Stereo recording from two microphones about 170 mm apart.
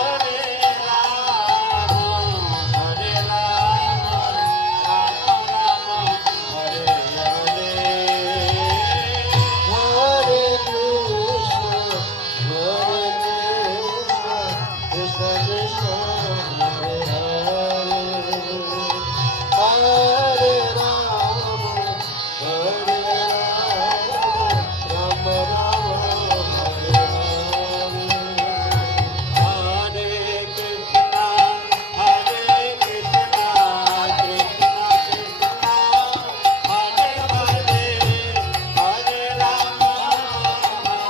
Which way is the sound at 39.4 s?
40° right (ahead or behind).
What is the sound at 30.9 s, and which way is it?
Music, 40° right (ahead or behind).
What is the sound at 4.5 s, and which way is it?
Music, 40° right (ahead or behind).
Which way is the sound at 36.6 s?
40° right (ahead or behind).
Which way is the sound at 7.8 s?
40° right (ahead or behind).